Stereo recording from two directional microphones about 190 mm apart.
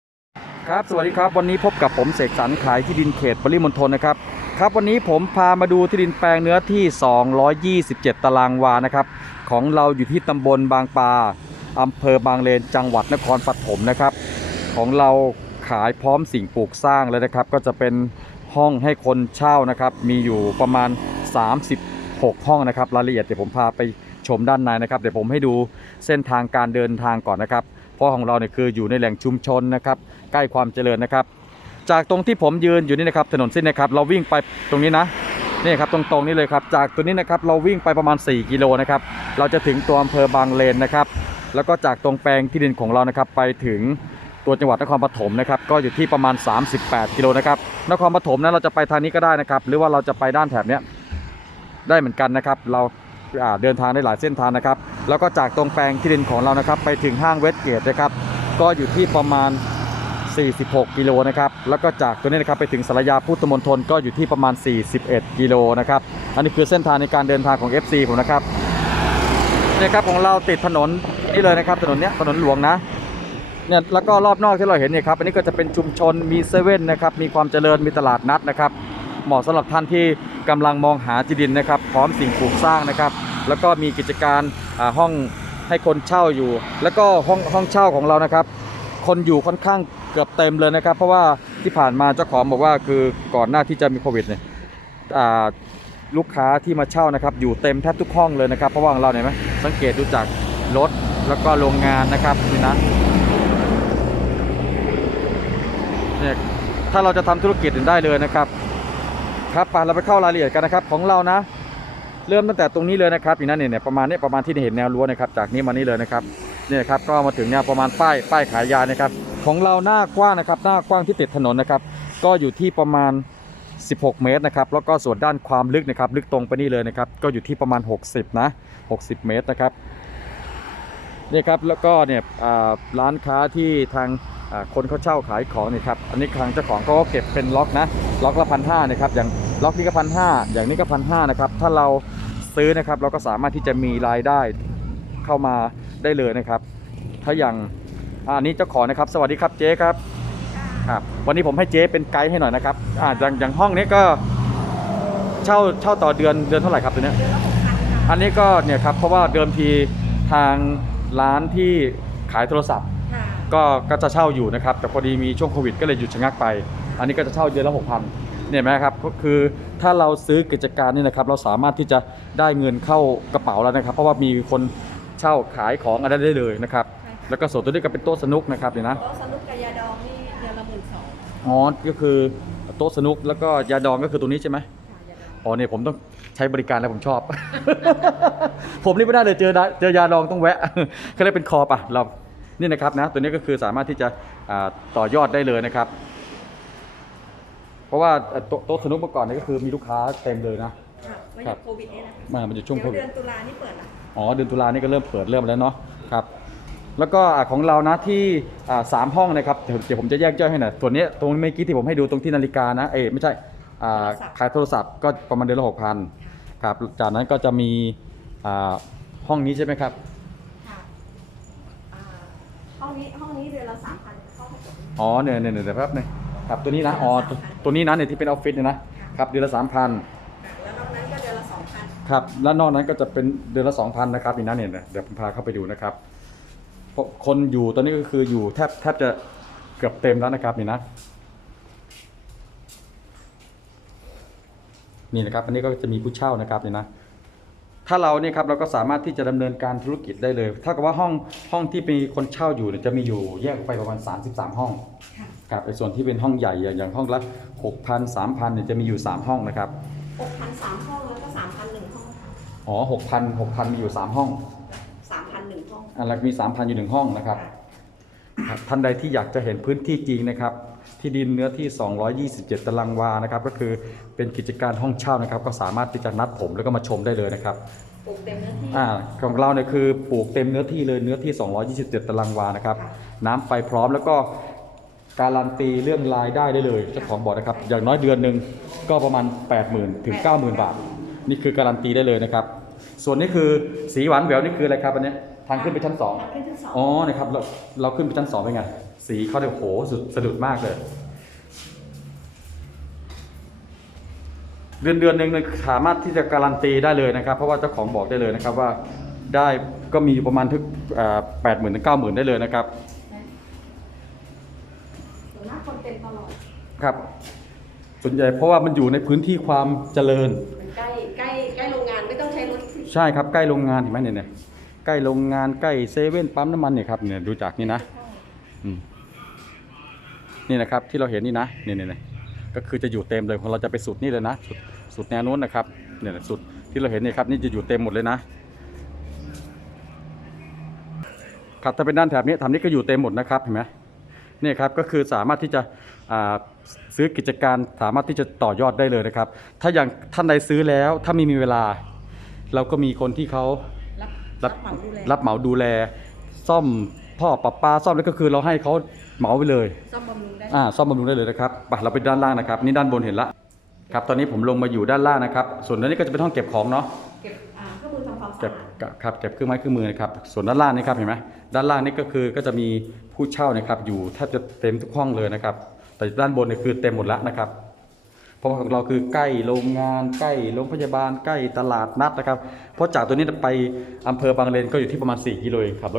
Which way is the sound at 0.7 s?
10° left (ahead or behind).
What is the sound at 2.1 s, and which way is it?
Speech, 15° left (ahead or behind).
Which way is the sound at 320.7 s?
55° right (ahead or behind).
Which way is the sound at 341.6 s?
5° left (ahead or behind).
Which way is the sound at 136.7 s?
15° left (ahead or behind).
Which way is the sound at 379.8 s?
15° right (ahead or behind).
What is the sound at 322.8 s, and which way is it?
Speech, 10° left (ahead or behind).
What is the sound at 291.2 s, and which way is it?
A man's voice, 25° left (ahead or behind).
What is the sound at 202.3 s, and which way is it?
Speech, 35° left (ahead or behind).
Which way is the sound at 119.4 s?
30° left (ahead or behind).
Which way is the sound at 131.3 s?
30° left (ahead or behind).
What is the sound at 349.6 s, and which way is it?
Speech, centre (ahead or behind).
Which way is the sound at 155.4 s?
5° left (ahead or behind).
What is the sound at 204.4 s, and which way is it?
A man's voice, 35° left (ahead or behind).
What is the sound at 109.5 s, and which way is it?
Speech, 10° left (ahead or behind).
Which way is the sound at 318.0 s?
15° left (ahead or behind).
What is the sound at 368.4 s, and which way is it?
Speech, 5° left (ahead or behind).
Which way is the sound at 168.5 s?
Centre (ahead or behind).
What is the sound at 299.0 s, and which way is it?
A man's voice, 5° left (ahead or behind).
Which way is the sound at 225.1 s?
10° left (ahead or behind).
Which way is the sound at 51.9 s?
Centre (ahead or behind).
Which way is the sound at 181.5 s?
20° left (ahead or behind).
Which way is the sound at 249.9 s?
10° left (ahead or behind).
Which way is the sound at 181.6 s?
20° left (ahead or behind).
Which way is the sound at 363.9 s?
Centre (ahead or behind).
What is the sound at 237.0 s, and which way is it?
Speech, 30° left (ahead or behind).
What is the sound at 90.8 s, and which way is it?
Speech, 20° left (ahead or behind).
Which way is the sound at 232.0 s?
25° left (ahead or behind).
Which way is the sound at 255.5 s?
30° left (ahead or behind).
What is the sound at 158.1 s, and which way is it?
Speech, 10° left (ahead or behind).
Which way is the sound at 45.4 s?
10° left (ahead or behind).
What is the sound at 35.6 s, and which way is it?
Speech, 5° left (ahead or behind).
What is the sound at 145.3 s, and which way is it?
Speech, 15° left (ahead or behind).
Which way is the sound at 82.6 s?
10° left (ahead or behind).